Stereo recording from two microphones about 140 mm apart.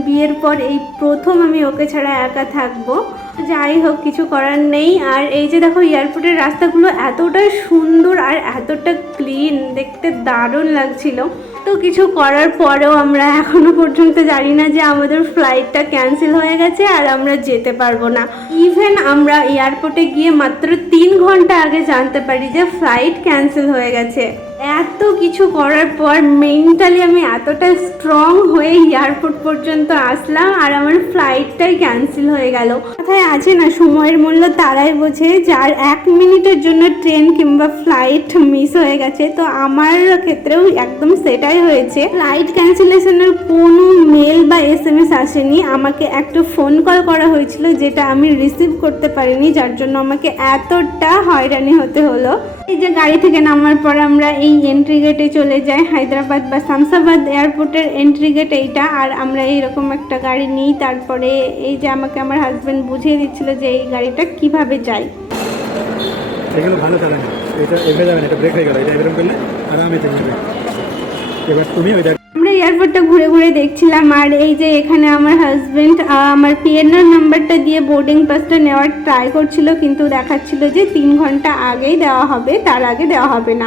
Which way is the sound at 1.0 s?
20° left (ahead or behind).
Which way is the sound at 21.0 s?
Centre (ahead or behind).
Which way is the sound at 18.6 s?
10° left (ahead or behind).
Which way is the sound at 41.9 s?
20° left (ahead or behind).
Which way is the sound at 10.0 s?
5° left (ahead or behind).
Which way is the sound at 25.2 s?
5° left (ahead or behind).